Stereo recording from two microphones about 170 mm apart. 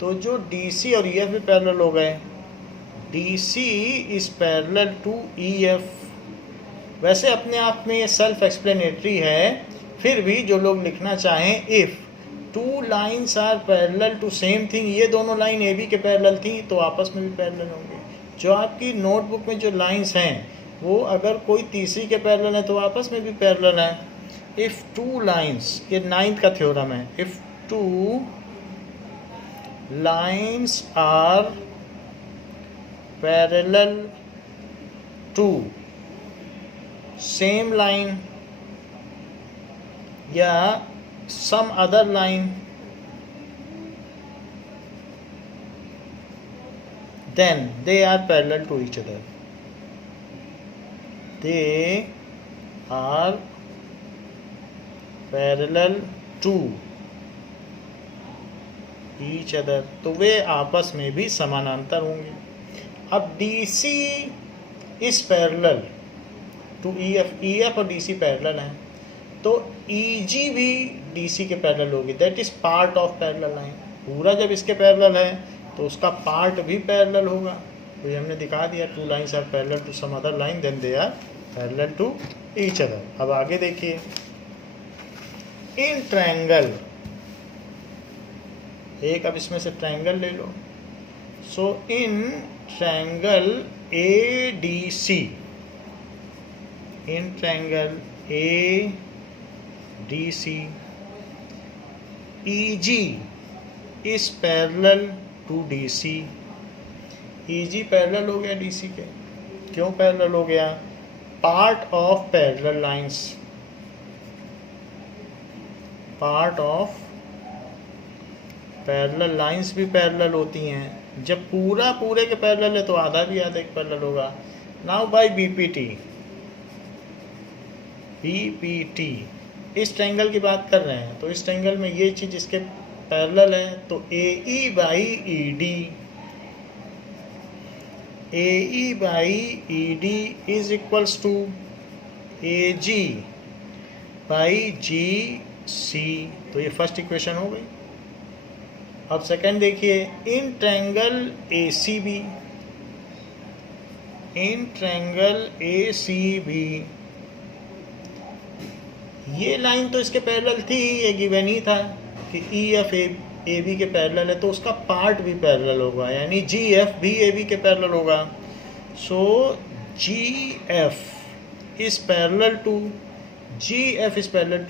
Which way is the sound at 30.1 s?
55° left (ahead or behind).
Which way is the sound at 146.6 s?
55° left (ahead or behind).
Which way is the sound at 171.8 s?
55° left (ahead or behind).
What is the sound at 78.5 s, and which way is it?
Speech, 45° left (ahead or behind).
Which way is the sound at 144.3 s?
55° left (ahead or behind).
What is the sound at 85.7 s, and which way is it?
Speech, 50° left (ahead or behind).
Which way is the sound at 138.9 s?
55° left (ahead or behind).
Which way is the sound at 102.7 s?
60° left (ahead or behind).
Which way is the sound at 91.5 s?
50° left (ahead or behind).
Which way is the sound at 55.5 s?
50° left (ahead or behind).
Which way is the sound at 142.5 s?
55° left (ahead or behind).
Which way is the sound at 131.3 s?
50° left (ahead or behind).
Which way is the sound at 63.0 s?
45° left (ahead or behind).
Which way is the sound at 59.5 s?
50° left (ahead or behind).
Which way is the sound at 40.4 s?
60° left (ahead or behind).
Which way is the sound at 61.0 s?
55° left (ahead or behind).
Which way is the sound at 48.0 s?
60° left (ahead or behind).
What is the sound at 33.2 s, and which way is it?
Speech, 50° left (ahead or behind).